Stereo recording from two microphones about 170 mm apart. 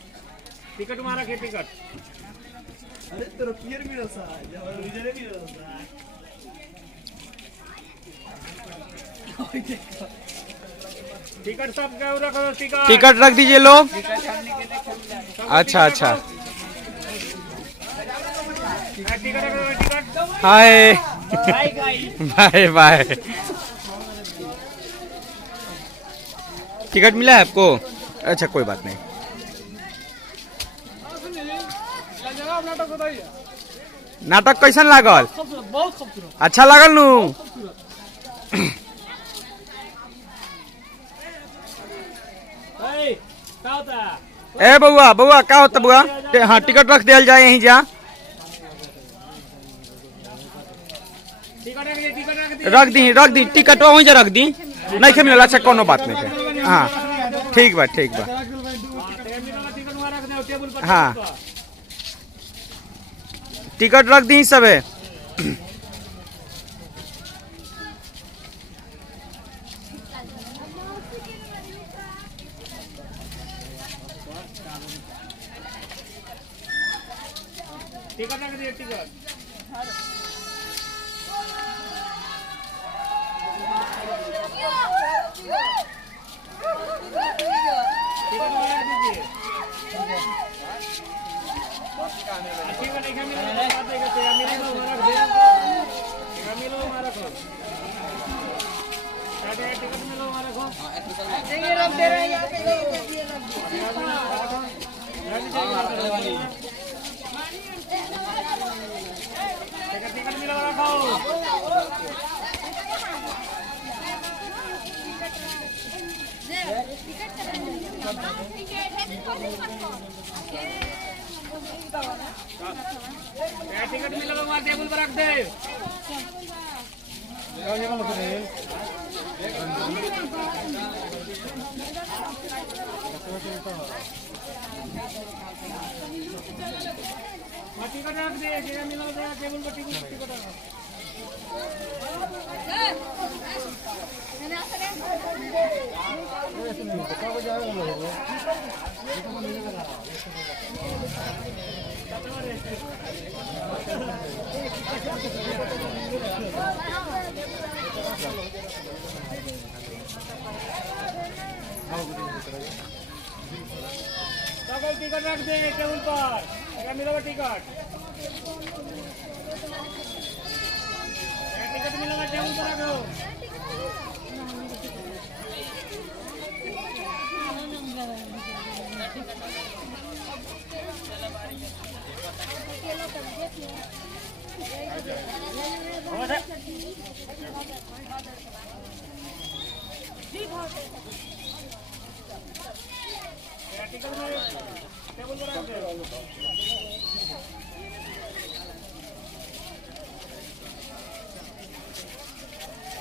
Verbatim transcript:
ticket मारा के ticket अरे तेरा पियर भी रसा जब विजय भी रसा टिकट सब क्या रखो टिकट टिकट रख दीजिए लोग अच्छा अच्छा हाय बाय बाय टिकट मिला है आपको अच्छा कोई बात नहीं नाटक कैसन लागल बहुत खूबसूरत अच्छा लागल नु ए बउआ बउआ का होता बुआ हाँ टिकट रख दिया जाए यहीं जा रख दी रख दी टिकट वहीं जा रख दी नहीं खे मिला अच्छा कोनो बात नहीं है हाँ ठीक बा ठीक बा हाँ टिकट रख दी सबे टिकट रख दिए टिकट टिकट मिला टेबल पर रख दे टिकट रख दे मिला टेबल पर टिकट टिकट रख दे टेबल पर मिला टिकट टिकट मिला टेबल पर रखो टेबल पर रख दे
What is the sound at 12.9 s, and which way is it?
A man's voice, 25° right (ahead or behind).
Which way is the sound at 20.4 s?
10° right (ahead or behind).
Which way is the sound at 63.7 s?
20° right (ahead or behind).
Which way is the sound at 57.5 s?
15° right (ahead or behind).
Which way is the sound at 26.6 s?
20° right (ahead or behind).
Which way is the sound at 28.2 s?
20° right (ahead or behind).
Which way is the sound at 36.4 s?
20° right (ahead or behind).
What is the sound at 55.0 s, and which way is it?
A man's voice, 20° right (ahead or behind).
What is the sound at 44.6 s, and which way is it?
A man's voice, 10° right (ahead or behind).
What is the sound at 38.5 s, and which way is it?
A man's voice, 10° right (ahead or behind).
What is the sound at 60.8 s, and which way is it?
Speech, 15° right (ahead or behind).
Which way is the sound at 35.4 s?
5° right (ahead or behind).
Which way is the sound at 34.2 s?
20° right (ahead or behind).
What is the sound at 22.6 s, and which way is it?
A man's voice, 10° right (ahead or behind).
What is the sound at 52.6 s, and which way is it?
A man's voice, 25° right (ahead or behind).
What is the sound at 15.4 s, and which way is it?
A man's voice, 20° right (ahead or behind).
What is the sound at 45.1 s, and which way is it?
Speech, 15° right (ahead or behind).